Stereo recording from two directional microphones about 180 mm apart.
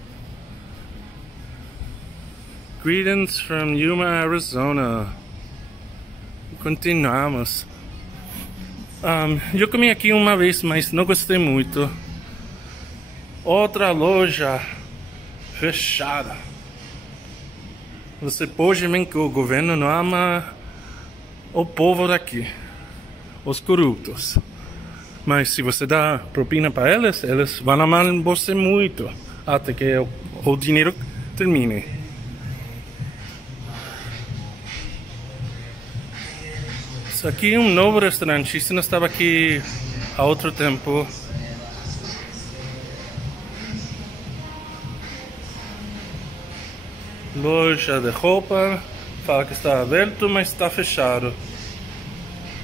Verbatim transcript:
Greetings from Yuma, Arizona. Continuamos. Um, eu comi aqui uma vez, mas não gostei muito. Outra loja fechada. Você pode ver que o governo não ama o povo daqui, os corruptos. Mas se você dá propina para eles, eles vão amar você muito, até que o, o dinheiro termine. Isso aqui é um novo restaurante, isso não estava aqui há outro tempo. Loja de roupa, fala que está aberto, mas está fechado.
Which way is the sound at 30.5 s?
10° left (ahead or behind).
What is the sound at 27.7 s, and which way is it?
A man's voice, 15° left (ahead or behind).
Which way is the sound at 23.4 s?
30° left (ahead or behind).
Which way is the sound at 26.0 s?
15° right (ahead or behind).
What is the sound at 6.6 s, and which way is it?
Speech, centre (ahead or behind).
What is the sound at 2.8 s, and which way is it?
A man's voice, 5° left (ahead or behind).